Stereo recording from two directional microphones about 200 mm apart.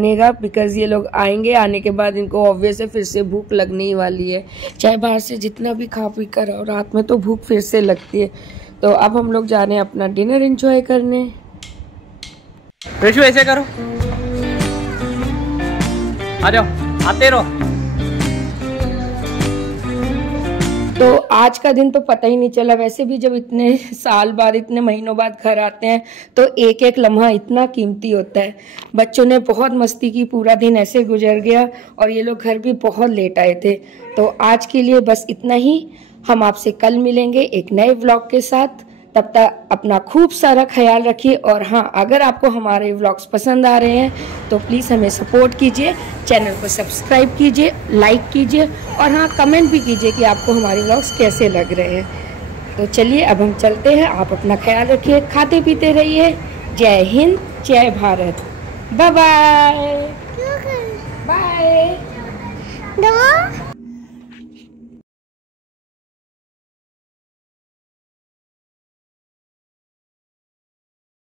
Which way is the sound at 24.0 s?
40° right (ahead or behind).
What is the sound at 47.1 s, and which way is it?
A woman's voice, 55° right (ahead or behind).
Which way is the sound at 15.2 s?
Centre (ahead or behind).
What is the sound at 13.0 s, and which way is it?
Speech, 5° left (ahead or behind).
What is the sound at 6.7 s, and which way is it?
Speech, 20° right (ahead or behind).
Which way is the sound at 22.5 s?
25° right (ahead or behind).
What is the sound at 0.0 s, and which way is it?
Speech, 10° right (ahead or behind).